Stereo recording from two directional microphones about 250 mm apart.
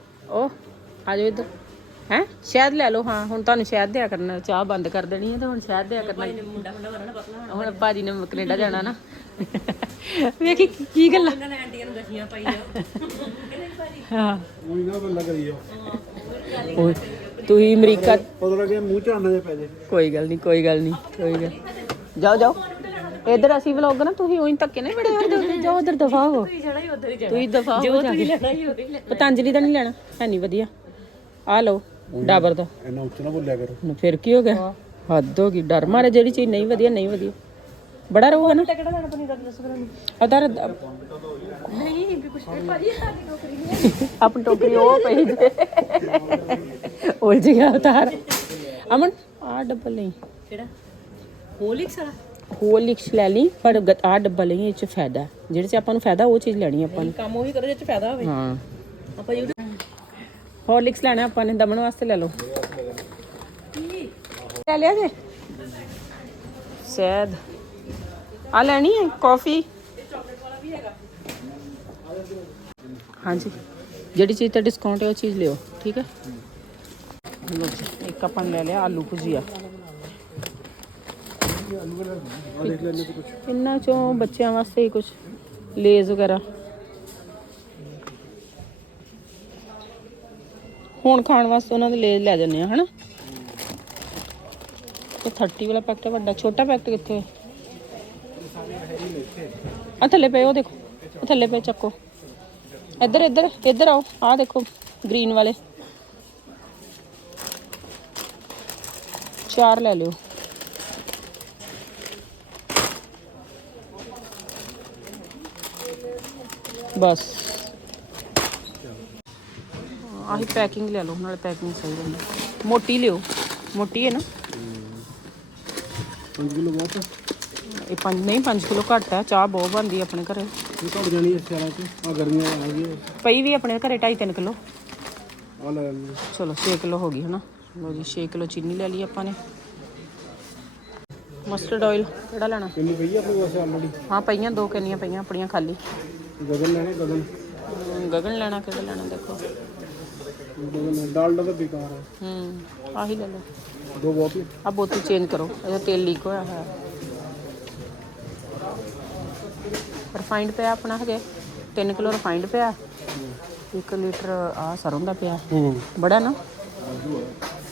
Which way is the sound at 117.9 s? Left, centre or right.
Centre.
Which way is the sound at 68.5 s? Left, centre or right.
Centre.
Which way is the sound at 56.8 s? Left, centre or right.
Centre.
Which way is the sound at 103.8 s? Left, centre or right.
Left.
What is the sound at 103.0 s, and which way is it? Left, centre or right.
Speech, centre.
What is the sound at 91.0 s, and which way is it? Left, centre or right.
A woman's voice, left.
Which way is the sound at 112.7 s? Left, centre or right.
Centre.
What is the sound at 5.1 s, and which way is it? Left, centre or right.
A woman's voice, centre.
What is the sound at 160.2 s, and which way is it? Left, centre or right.
A woman's voice, centre.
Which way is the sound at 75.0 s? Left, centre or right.
Right.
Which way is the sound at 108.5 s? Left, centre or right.
Centre.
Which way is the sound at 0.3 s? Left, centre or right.
Centre.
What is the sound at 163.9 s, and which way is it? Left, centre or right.
Speech, centre.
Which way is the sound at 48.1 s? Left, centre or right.
Centre.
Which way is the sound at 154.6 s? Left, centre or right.
Centre.